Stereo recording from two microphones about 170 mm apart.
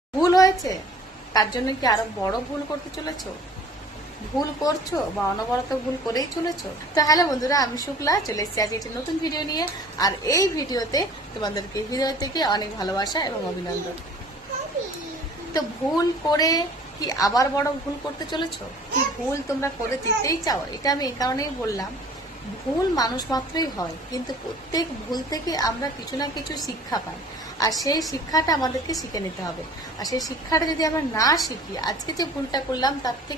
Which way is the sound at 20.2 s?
20° left (ahead or behind).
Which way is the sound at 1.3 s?
20° left (ahead or behind).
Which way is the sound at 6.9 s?
20° left (ahead or behind).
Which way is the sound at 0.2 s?
20° left (ahead or behind).